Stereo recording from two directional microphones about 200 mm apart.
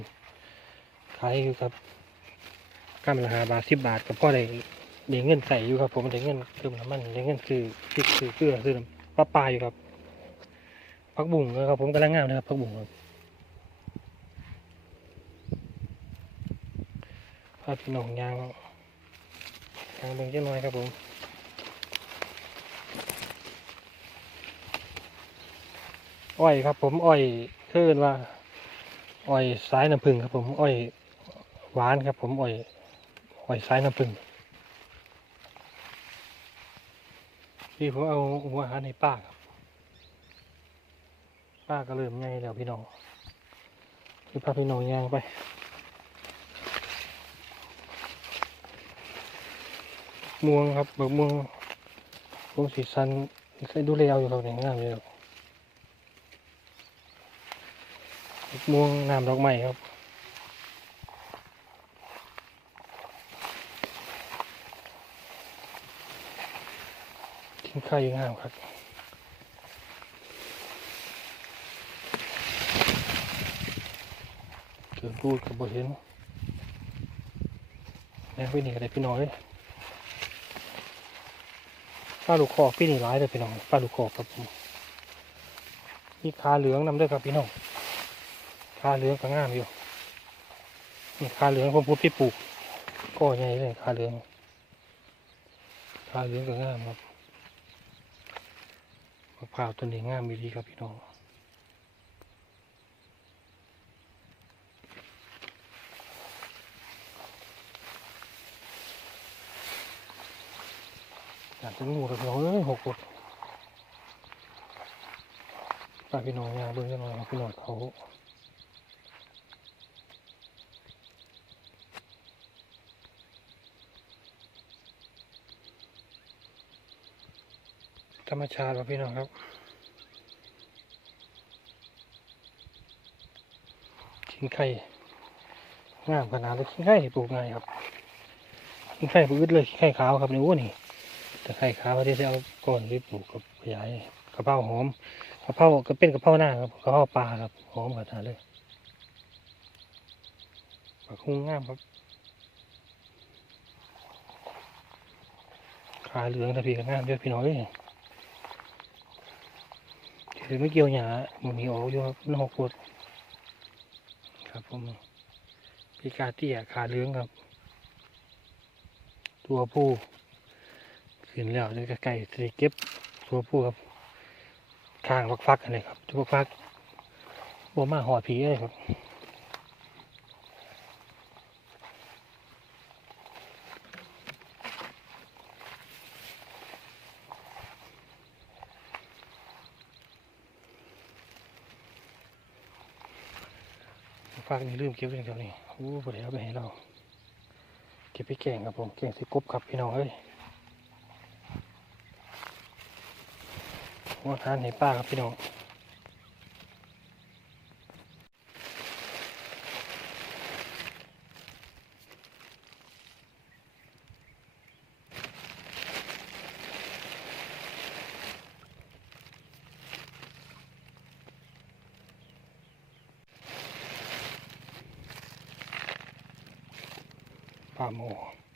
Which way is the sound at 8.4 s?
5° left (ahead or behind).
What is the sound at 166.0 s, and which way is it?
Speech, 5° right (ahead or behind).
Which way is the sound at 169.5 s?
Centre (ahead or behind).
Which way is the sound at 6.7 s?
25° right (ahead or behind).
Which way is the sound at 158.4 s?
Centre (ahead or behind).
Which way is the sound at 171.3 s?
10° right (ahead or behind).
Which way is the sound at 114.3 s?
5° left (ahead or behind).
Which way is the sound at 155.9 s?
Centre (ahead or behind).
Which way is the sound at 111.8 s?
Centre (ahead or behind).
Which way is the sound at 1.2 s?
30° right (ahead or behind).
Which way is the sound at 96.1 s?
15° right (ahead or behind).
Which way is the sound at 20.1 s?
15° right (ahead or behind).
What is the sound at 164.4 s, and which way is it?
Speech, 5° right (ahead or behind).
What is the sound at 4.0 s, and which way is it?
Speech, 15° right (ahead or behind).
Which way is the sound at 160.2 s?
5° left (ahead or behind).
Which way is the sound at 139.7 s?
15° right (ahead or behind).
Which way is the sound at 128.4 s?
15° right (ahead or behind).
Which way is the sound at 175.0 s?
5° left (ahead or behind).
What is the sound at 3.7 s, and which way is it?
Speech, 30° right (ahead or behind).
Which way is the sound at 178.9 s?
Centre (ahead or behind).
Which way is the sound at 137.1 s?
5° right (ahead or behind).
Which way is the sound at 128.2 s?
20° right (ahead or behind).